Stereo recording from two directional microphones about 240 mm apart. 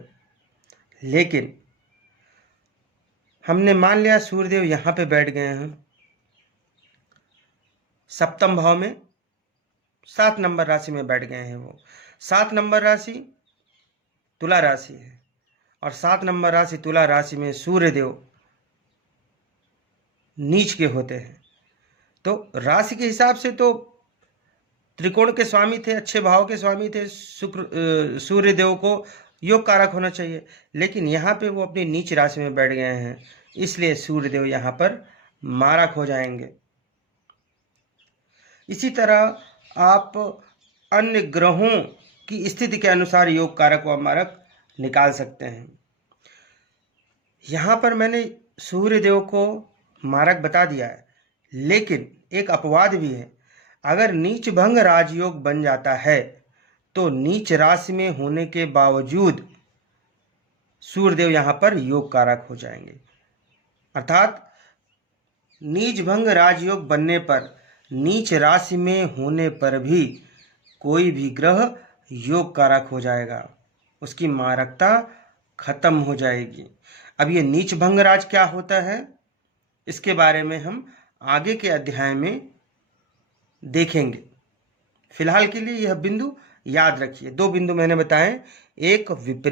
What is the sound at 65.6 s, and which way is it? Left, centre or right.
Speech, right.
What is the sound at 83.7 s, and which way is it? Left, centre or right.
Speech, right.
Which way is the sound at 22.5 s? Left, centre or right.
Right.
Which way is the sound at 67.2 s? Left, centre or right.
Right.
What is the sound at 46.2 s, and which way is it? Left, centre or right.
Sniff, right.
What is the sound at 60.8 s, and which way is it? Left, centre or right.
Speech, right.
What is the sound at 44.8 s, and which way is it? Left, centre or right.
Speech, right.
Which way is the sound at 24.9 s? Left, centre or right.
Right.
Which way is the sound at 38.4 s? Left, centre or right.
Right.